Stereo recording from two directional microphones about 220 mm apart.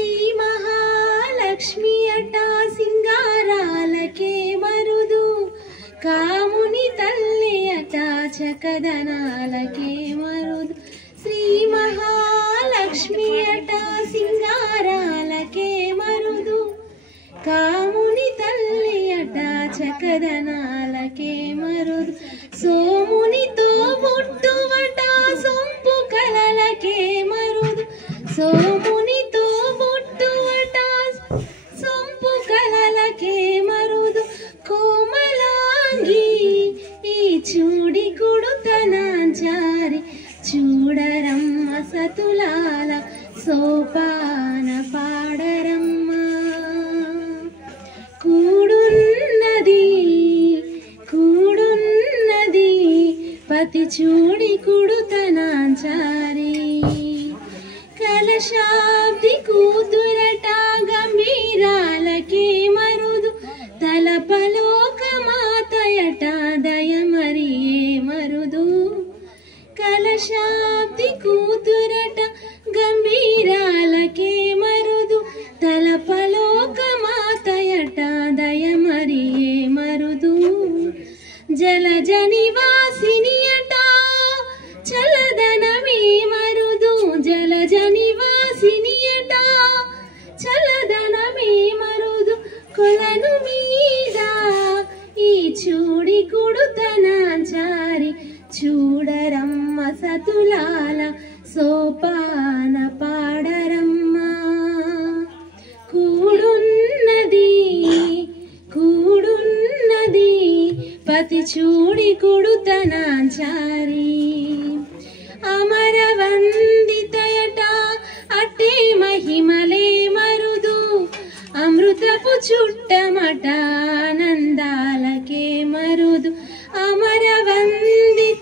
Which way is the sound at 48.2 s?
45° right (ahead or behind).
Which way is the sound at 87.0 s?
45° right (ahead or behind).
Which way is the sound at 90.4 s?
50° right (ahead or behind).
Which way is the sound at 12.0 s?
50° right (ahead or behind).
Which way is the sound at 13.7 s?
50° right (ahead or behind).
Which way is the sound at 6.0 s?
50° right (ahead or behind).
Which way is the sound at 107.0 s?
45° right (ahead or behind).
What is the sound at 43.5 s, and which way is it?
Female singing, 50° right (ahead or behind).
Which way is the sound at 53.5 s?
50° right (ahead or behind).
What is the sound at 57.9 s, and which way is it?
Child singing, 50° right (ahead or behind).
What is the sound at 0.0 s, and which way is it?
Female singing, 50° right (ahead or behind).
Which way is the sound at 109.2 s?
50° right (ahead or behind).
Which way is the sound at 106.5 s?
50° right (ahead or behind).